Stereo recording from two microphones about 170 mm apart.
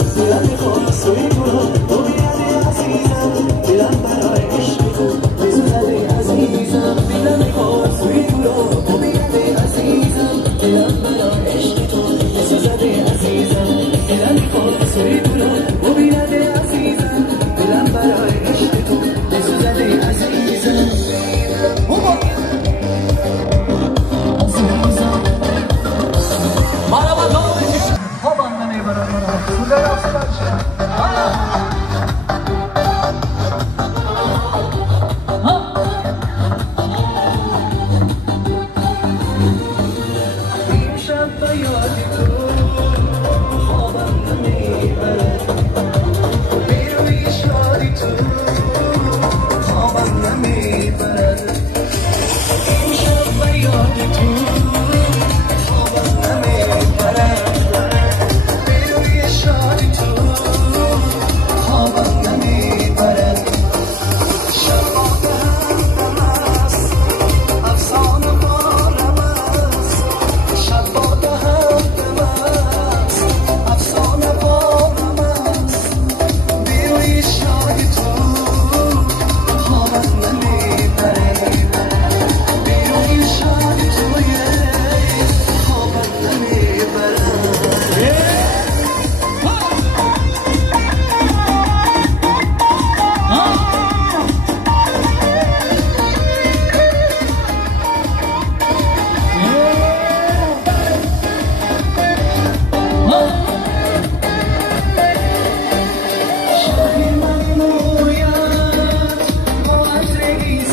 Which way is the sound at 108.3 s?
65° right (ahead or behind).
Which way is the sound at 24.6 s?
25° right (ahead or behind).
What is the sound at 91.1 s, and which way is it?
Music, 45° right (ahead or behind).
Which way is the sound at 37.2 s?
55° left (ahead or behind).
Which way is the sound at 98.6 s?
55° right (ahead or behind).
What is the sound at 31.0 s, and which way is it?
Music, 5° right (ahead or behind).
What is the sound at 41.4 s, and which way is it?
Music, 65° left (ahead or behind).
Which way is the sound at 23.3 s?
45° right (ahead or behind).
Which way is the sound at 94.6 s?
45° right (ahead or behind).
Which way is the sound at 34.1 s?
30° right (ahead or behind).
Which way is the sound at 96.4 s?
70° right (ahead or behind).